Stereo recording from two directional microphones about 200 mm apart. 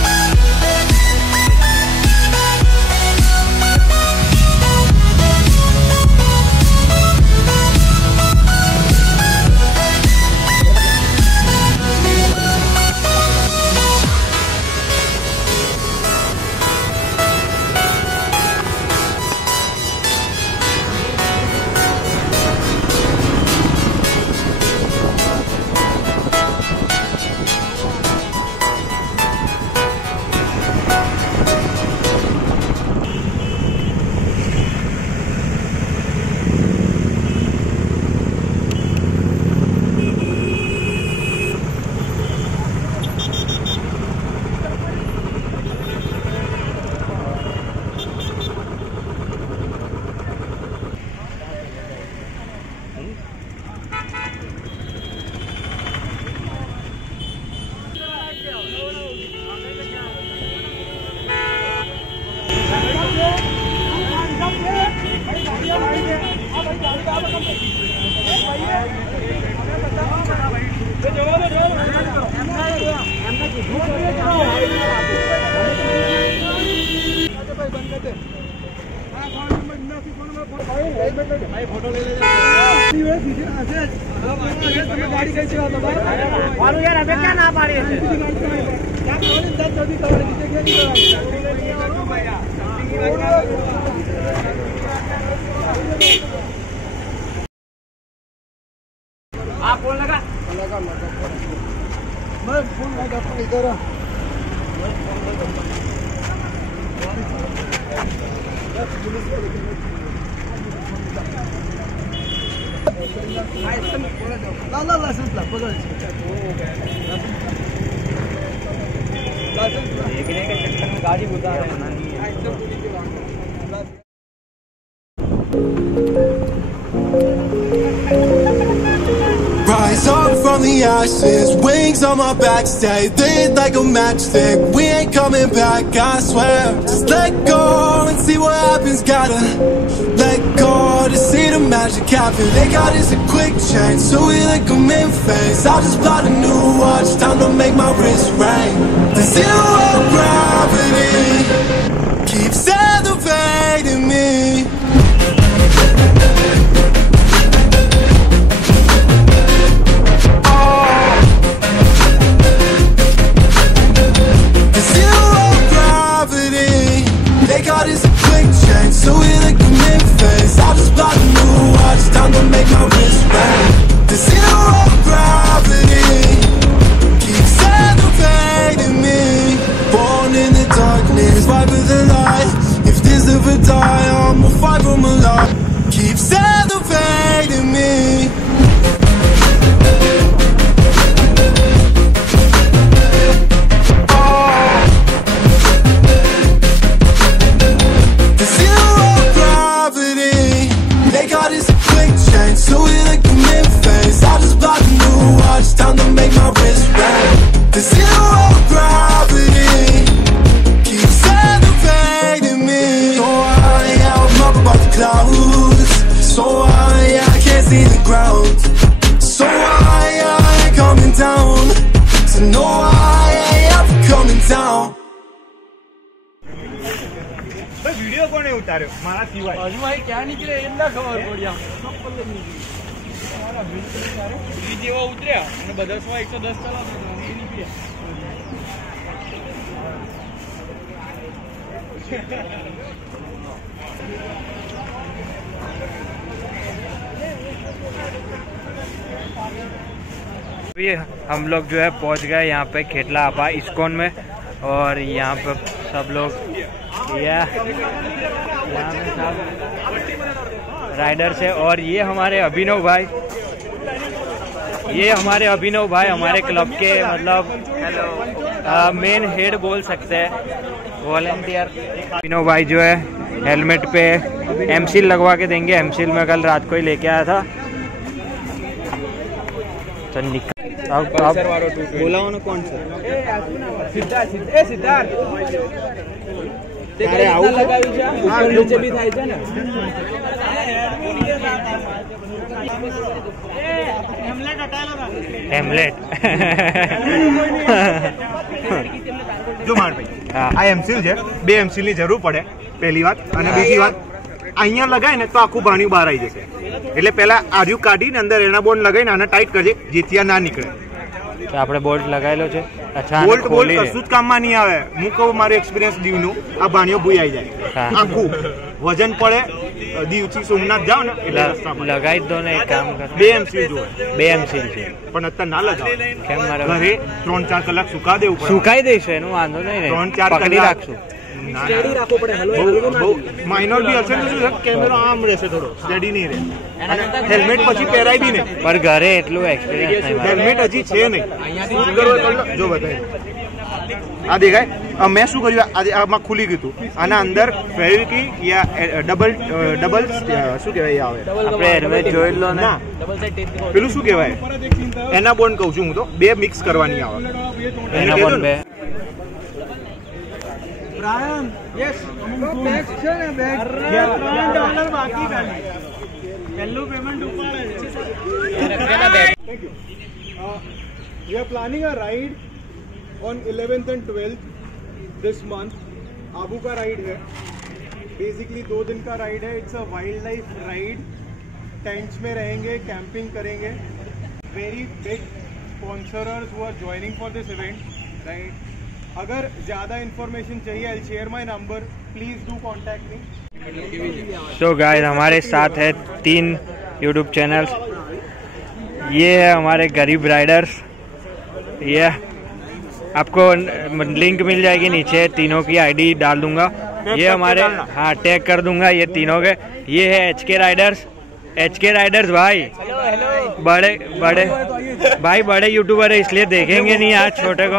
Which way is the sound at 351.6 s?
10° right (ahead or behind).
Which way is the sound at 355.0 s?
20° right (ahead or behind).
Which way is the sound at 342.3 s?
20° right (ahead or behind).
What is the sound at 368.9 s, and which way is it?
Speech, 65° right (ahead or behind).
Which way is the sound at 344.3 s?
5° right (ahead or behind).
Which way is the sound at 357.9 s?
Centre (ahead or behind).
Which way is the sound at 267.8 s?
10° right (ahead or behind).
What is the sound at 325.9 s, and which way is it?
A man's voice, 60° right (ahead or behind).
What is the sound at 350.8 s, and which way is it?
Speech, 10° left (ahead or behind).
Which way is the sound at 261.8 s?
Centre (ahead or behind).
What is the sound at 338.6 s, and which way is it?
Speech, centre (ahead or behind).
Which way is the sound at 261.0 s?
15° left (ahead or behind).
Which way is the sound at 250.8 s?
5° right (ahead or behind).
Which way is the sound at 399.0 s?
5° right (ahead or behind).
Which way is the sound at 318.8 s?
20° right (ahead or behind).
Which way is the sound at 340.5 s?
15° right (ahead or behind).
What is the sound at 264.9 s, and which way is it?
Speech, 10° left (ahead or behind).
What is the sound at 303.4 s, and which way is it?
A man's voice, 60° right (ahead or behind).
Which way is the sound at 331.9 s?
30° left (ahead or behind).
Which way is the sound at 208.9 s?
Centre (ahead or behind).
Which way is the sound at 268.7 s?
15° left (ahead or behind).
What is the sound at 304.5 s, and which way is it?
A man's voice, 5° left (ahead or behind).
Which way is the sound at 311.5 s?
Centre (ahead or behind).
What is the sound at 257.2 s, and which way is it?
Speech, 15° left (ahead or behind).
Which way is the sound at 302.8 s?
10° right (ahead or behind).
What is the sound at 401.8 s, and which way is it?
A man's voice, 5° right (ahead or behind).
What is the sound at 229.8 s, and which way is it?
Speech, 25° right (ahead or behind).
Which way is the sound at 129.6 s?
Centre (ahead or behind).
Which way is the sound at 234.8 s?
55° right (ahead or behind).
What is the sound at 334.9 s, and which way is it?
Speech, 40° right (ahead or behind).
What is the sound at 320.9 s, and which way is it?
A man's voice, 5° right (ahead or behind).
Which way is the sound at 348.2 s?
15° right (ahead or behind).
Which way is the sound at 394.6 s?
Centre (ahead or behind).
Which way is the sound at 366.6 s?
10° right (ahead or behind).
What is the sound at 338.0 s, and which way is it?
A man's voice, 15° right (ahead or behind).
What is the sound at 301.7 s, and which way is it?
A man's voice, centre (ahead or behind).